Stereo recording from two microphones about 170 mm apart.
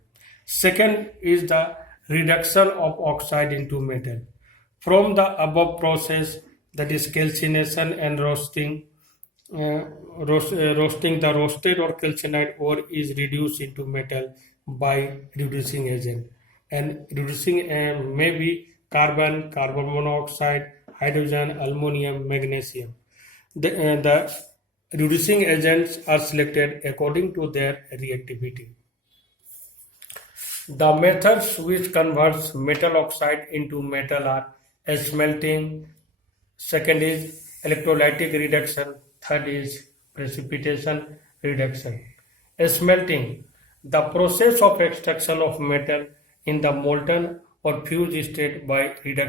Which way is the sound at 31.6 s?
65° left (ahead or behind).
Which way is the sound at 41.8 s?
50° left (ahead or behind).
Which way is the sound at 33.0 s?
70° left (ahead or behind).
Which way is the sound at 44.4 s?
55° left (ahead or behind).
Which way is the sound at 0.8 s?
55° left (ahead or behind).